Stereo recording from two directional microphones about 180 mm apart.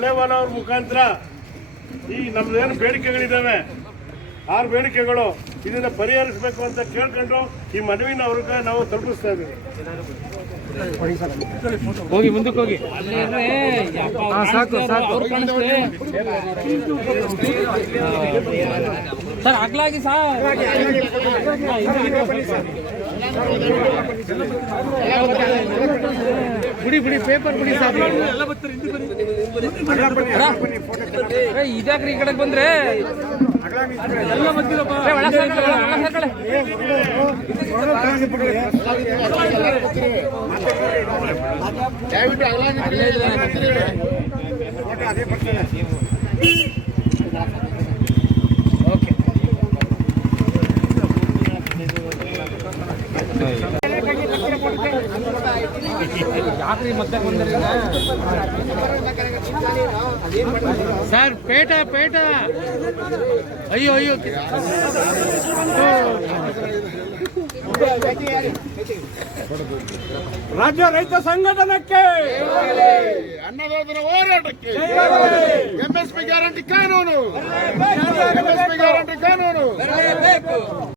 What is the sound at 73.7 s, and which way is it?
Speech, 75° right (ahead or behind).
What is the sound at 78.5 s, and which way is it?
Speech, 70° right (ahead or behind).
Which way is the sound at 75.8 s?
70° right (ahead or behind).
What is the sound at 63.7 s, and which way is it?
Speech, 45° left (ahead or behind).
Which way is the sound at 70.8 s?
20° left (ahead or behind).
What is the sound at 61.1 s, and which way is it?
Speech, 40° left (ahead or behind).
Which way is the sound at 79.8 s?
45° right (ahead or behind).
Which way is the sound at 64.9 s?
45° right (ahead or behind).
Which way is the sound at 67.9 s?
35° right (ahead or behind).